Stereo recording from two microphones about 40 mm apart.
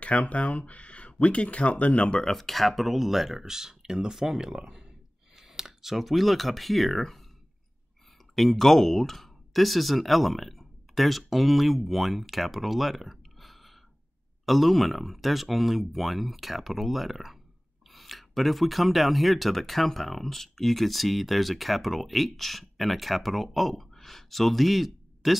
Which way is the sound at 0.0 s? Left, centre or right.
Left.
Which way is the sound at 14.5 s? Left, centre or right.
Centre.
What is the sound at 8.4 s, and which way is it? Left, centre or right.
Speech, centre.